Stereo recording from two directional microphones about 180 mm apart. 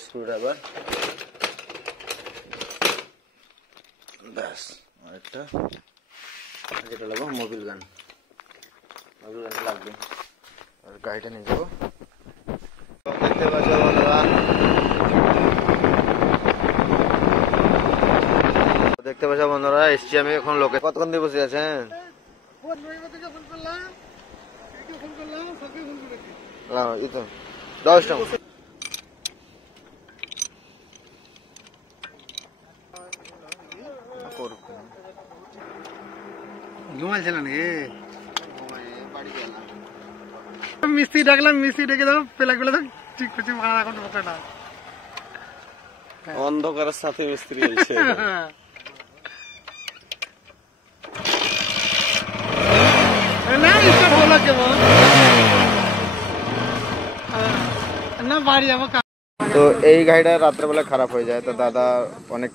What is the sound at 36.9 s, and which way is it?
A man's voice, 25° right (ahead or behind).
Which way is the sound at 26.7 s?
15° right (ahead or behind).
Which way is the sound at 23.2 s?
Centre (ahead or behind).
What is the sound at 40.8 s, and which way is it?
A man's voice, 10° right (ahead or behind).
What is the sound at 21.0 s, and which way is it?
A man's voice, 10° right (ahead or behind).